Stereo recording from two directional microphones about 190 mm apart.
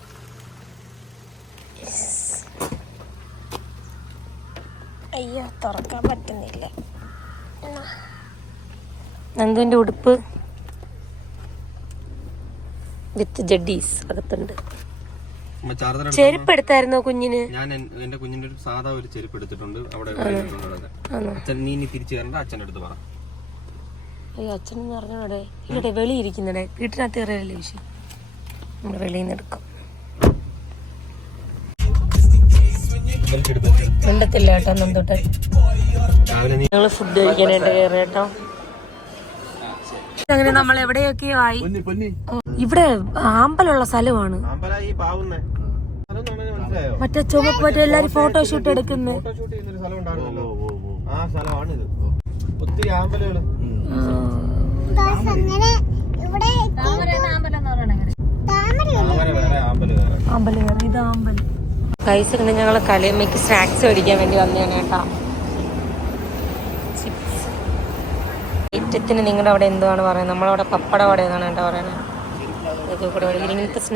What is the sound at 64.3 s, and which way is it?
Speech, 25° right (ahead or behind).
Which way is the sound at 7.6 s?
20° left (ahead or behind).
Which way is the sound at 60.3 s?
15° right (ahead or behind).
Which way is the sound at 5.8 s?
35° left (ahead or behind).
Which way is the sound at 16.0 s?
5° left (ahead or behind).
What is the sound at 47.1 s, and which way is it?
Speech, 10° right (ahead or behind).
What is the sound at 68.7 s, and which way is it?
Speech, centre (ahead or behind).